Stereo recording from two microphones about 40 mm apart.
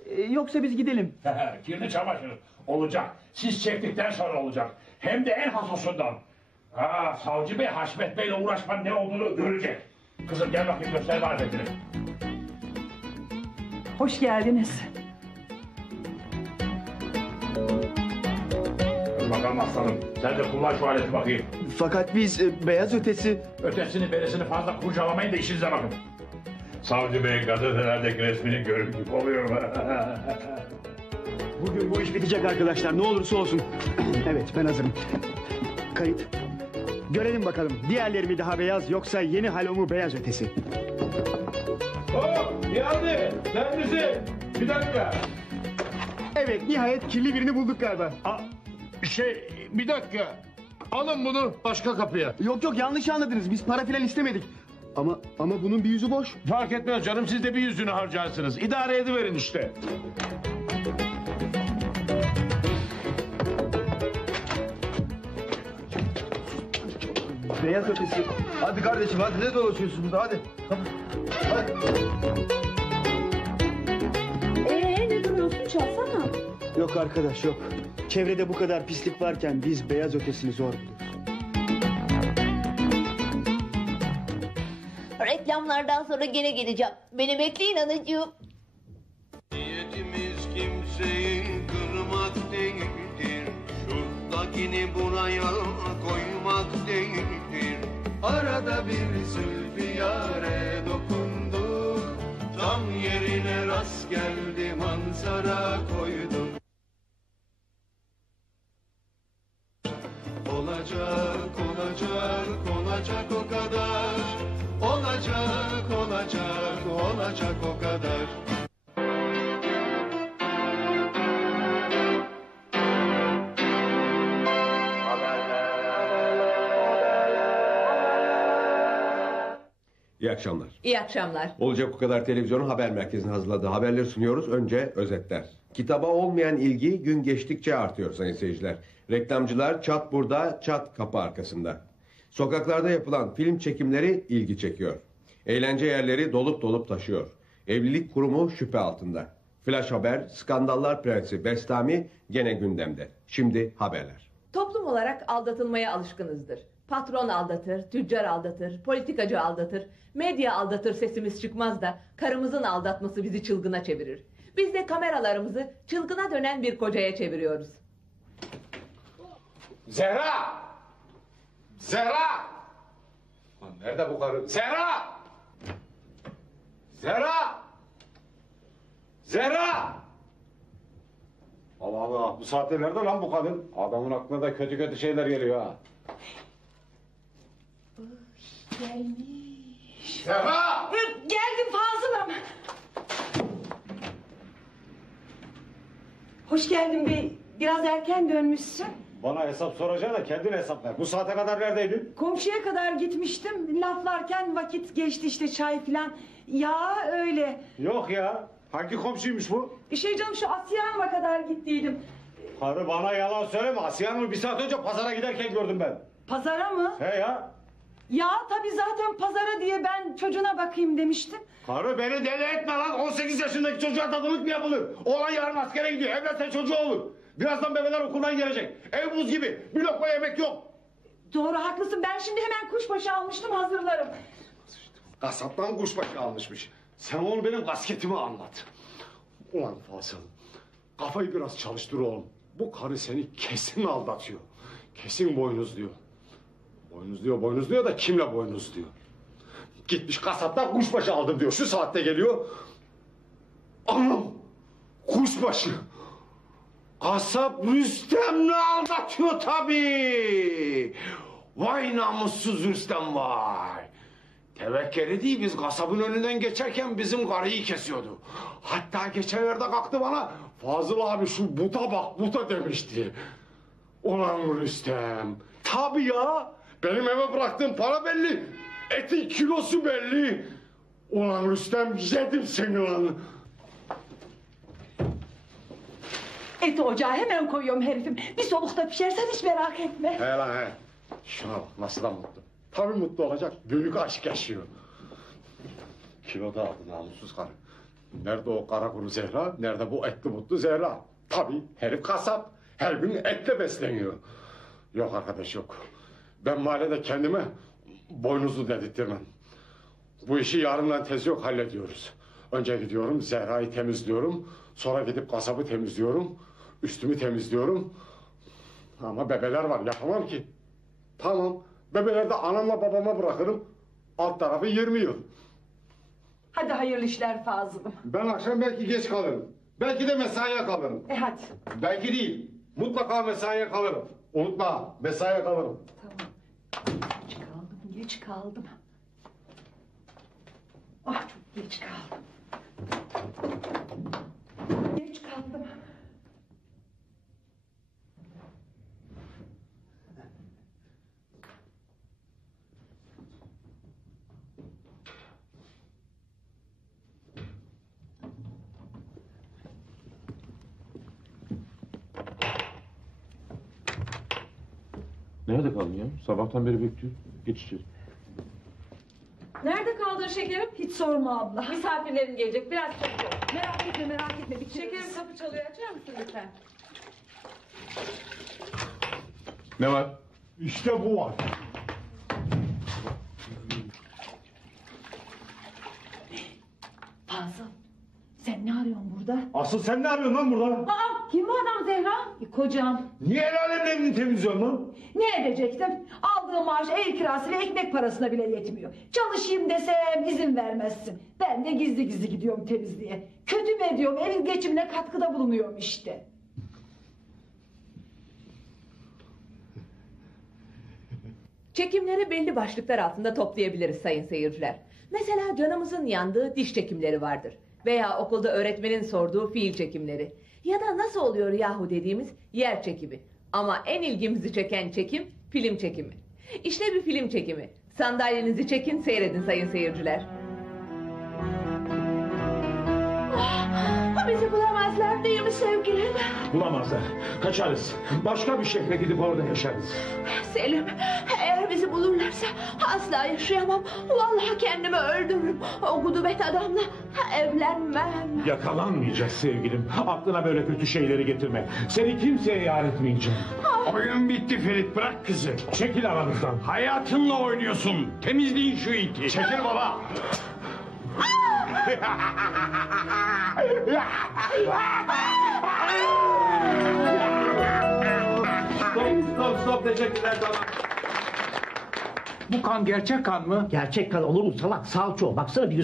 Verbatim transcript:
Ee, yoksa biz gidelim. Kirli çamaşır olacak. Siz çektikten sonra olacak. Hem de en hassasından. Ha, savcı bey Haşmet Bey'le uğraşmanın ne olduğunu görecek. Kızım gel bakayım göster marifetini. Hoş geldiniz. Bakalım aslanım, sen de kullan şu aleti bakayım. Fakat biz e, beyaz ötesi... Ötesini beresini fazla kurcalamayın da işinize bakın. Savcı bey gazetelerdeki resmini görür gibi oluyor. Bugün bu iş bitecek arkadaşlar, ne olursa olsun. Evet, ben hazırım. Kayıt. Görelim bakalım, diğerleri mi daha beyaz yoksa yeni halo mu beyaz ötesi? Hop, Niyazi, sen misin? Bir dakika. Evet, nihayet kirli birini bulduk galiba. Aa, şey, bir dakika. Alın bunu başka kapıya. Yok yok, yanlış anladınız, biz para filan istemedik. Ama ama bunun bir yüzü boş. Fark etmez canım, siz de bir yüzünü harcarsınız. İdare ediverin işte. Beyaz ötesi. Hadi kardeşim, hadi ne dolaşıyorsunuz, hadi. Hadi. Ee, ne duruyorsun, çalsana. Yok arkadaş, yok. Çevrede bu kadar pislik varken biz beyaz ötesini zor buluyoruz. Reklamlardan sonra gene geleceğim. Beni bekleyin anacığım. Niyetimiz kimseyi kırmak değildir. Şuradakini buraya koymak değildir. Arada bir zülfiyare dokunduk. Tam yerine rast geldi manzara koyduk. Olacak, olacak, olacak o kadar. Olacak, olacak, olacak o kadar. İyi akşamlar. İyi akşamlar. Olacak o kadar televizyonun haber merkezinin hazırladığı haberleri sunuyoruz. Önce özetler. Kitaba olmayan ilgi gün geçtikçe artıyor sayın seyirciler. Reklamcılar çat burada, çat kapı arkasında. Sokaklarda yapılan film çekimleri ilgi çekiyor. Eğlence yerleri dolup dolup taşıyor. Evlilik kurumu şüphe altında. Flash haber, skandallar prensi Bestami gene gündemde. Şimdi haberler. Toplum olarak aldatılmaya alışkınızdır. Patron aldatır, tüccar aldatır, politikacı aldatır, medya aldatır, sesimiz çıkmaz da karımızın aldatması bizi çılgına çevirir. Biz de kameralarımızı çılgına dönen bir kocaya çeviriyoruz. Zehra! Zehra! Lan nerede bu karı? Zehra! Zehra! Zehra! Allah Allah, bu saatte nerede lan bu kadın? Adamın aklına da kötü kötü şeyler geliyor ha. Gelmiş. Zehra! Geldim Fazıl'ım. Hoş geldin bey. Biraz erken dönmüşsün. Bana hesap soracağına da kendine hesap ver. Bu saate kadar neredeydin? Komşuya kadar gitmiştim. Laflarken vakit geçti işte, çay filan. Ya öyle. Yok ya. Hangi komşuymuş bu? Şey canım, şu Asiye Hanım'a kadar gittiydim. Karı bana yalan söyleme. Asiye Hanım'ı bir saat önce pazara giderken gördüm ben. Pazara mı? He ya. Ya tabii zaten pazara diye ben çocuğuna bakayım demiştim. Karı beni deli etme lan. on sekiz yaşındaki çocuğa tadılık mı yapılır? Oğlan yarın askere gidiyor. Evlense çocuğu olur. Birazdan bebeler okuldan gelecek. Ev buz gibi. Bir lokma yemek yok. Doğru, haklısın. Ben şimdi hemen kuşbaşı almıştım, hazırlarım. Kasaptan kuşbaşı almışmış. Sen onu benim kasketimi anlat. Ulan Fasıl, kafayı biraz çalıştır oğlum. Bu karı seni kesin aldatıyor. Kesin boynuzluyor. Boynuzluyor, boynuzluyor da kimle boynuzluyor? Gitmiş kasaptan kuşbaşı aldım diyor. Şu saatte geliyor. Anam! Kuşbaşı! Kasap Rüstem'le aldatıyor tabii! Vay namussuz Rüstem vay! Tevekkeli değil, biz kasabın önünden geçerken bizim karıyı kesiyordu. Hatta geçenlerde kalktı bana, Fazıl abi şu buta bak buta demişti. Ulan Rüstem! Tabii ya! Benim eve bıraktığım para belli, etin kilosu belli. Ulan Rüstem, yedim seni lan! Eti ocağa hemen koyuyorum herifim. Bir solukta pişersen hiç merak etme. He lan he. Şuna bak nasıl da mutlu. Tabii mutlu olacak. Büyük aşk yaşıyor. Kilo da aldı namussuz karı. Nerede o kara kuru Zehra? Nerede bu etli mutlu Zehra? Tabii herif kasap. Her gün etle besleniyor. Yok arkadaş yok. Ben mahallede kendime boynuzlu dedirtmem. Bu işi yarından tez yok hallediyoruz. Önce gidiyorum Zehra'yı temizliyorum. Sonra gidip kasabı temizliyorum. Üstümü temizliyorum. Ama bebeler var, yapamam ki. Tamam, bebeleri de anamla babama bırakırım. Alt tarafı yirmi yıl. Hadi hayırlı işler Fazıl'ım. Ben akşam belki geç kalırım. Belki de mesaiye kalırım. E hadi. Belki değil, mutlaka mesaiye kalırım. Unutma, mesaiye kalırım. Tamam. Geç kaldım, geç kaldım. Ah çok geç kaldım. Geç kaldım. Nerede kaldın ya? Sabahtan beri bekliyorum. Geç içeri. Nerede kaldın şekerim? Hiç sorma abla. Misafirlerim gelecek. Biraz çabuk. Merak etme, merak etme. Bitiririz. Şekerim kapı çalıyor. Açar mısın lütfen? Ne var? İşte bu var. Fazıl, sen ne arıyorsun burada? Asıl sen ne arıyorsun lan burada? Aa, kim bu adam Zehra? E, kocam. Niye el alemin evini temizliyorsun lan? Ne edecektim? Aldığım maaş ev kirası ve ekmek parasına bile yetmiyor. Çalışayım desem izin vermezsin. Ben de gizli gizli gidiyorum temizliğe. Kötü mü ediyorum? Evin geçimine katkıda bulunuyorum işte. Çekimleri belli başlıklar altında toplayabiliriz sayın seyirciler. Mesela canımızın yandığı diş çekimleri vardır. Veya okulda öğretmenin sorduğu fiil çekimleri. Ya da nasıl oluyor yahu dediğimiz yer çekimi. Ama en ilgimizi çeken çekim film çekimi. İşte bir film çekimi. Sandalyenizi çekin, seyredin sayın seyirciler. Ah, bizi bulamazlar değil mi sevgilim? Bulamazlar. Kaçarız. Başka bir şehre gidip orada yaşarız. Selim, eğer bizi bulurlarsa asla yaşayamam. Vallahi kendimi öldürürüm. O gudubet adamla evlenmem. Yakalanmayacağız sevgilim. Aklına böyle kötü şeyleri getirme. Seni kimseye yar etmeyeceğim. Ah. Oyun bitti Ferit, bırak kızı. Çekil aramızdan. Hayatınla oynuyorsun. Temizleyin şu iti. Çekil baba. Stop, stop, stop. Teşekkürler, tamam. Bu kan gerçek kan mı? Gerçek kan olur mu salak? Salço. Baksana bir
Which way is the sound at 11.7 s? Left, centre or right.
Left.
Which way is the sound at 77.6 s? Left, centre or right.
Left.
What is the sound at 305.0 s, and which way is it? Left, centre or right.
A man's voice, left.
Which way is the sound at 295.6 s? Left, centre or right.
Left.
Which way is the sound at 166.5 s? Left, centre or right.
Left.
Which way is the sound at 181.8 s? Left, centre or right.
Left.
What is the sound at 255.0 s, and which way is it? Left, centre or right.
A man's voice, left.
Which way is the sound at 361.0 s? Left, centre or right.
Left.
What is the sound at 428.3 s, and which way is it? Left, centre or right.
A woman's voice, left.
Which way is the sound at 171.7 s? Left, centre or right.
Left.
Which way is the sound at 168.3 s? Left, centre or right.
Left.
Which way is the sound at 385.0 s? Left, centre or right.
Left.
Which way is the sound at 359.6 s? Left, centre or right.
Left.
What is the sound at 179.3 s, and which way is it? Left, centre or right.
A man's voice, left.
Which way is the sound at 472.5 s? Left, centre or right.
Left.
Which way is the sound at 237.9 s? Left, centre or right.
Left.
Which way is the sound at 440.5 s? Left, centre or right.
Left.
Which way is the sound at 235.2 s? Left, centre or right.
Left.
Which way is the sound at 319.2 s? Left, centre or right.
Left.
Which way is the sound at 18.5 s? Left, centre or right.
Left.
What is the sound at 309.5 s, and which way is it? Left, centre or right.
A man's voice, left.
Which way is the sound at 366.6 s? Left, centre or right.
Centre.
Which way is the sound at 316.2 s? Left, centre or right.
Left.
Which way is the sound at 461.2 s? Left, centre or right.
Left.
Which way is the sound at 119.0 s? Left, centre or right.
Left.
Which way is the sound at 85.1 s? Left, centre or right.
Left.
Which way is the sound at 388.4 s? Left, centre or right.
Left.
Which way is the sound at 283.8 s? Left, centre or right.
Left.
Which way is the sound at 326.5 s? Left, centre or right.
Left.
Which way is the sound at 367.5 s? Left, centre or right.
Left.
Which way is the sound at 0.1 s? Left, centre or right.
Left.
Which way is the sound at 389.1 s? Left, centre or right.
Left.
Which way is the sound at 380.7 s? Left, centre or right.
Left.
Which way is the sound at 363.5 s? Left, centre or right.
Left.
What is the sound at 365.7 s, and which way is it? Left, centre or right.
A man's voice, left.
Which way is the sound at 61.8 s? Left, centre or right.
Left.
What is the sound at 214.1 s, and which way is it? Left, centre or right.
A woman's voice, left.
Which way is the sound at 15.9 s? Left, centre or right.
Left.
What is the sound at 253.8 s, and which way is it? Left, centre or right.
Throat clearing, left.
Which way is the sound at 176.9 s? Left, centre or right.
Left.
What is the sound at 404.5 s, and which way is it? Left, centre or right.
A woman's voice, left.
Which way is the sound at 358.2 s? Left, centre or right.
Left.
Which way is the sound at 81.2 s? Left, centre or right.
Left.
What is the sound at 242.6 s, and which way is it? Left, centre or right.
A man's voice, left.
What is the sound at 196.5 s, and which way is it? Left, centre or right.
A man's voice, left.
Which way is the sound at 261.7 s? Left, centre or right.
Left.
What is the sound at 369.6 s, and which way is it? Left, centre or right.
A woman's voice, left.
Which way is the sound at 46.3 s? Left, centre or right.
Left.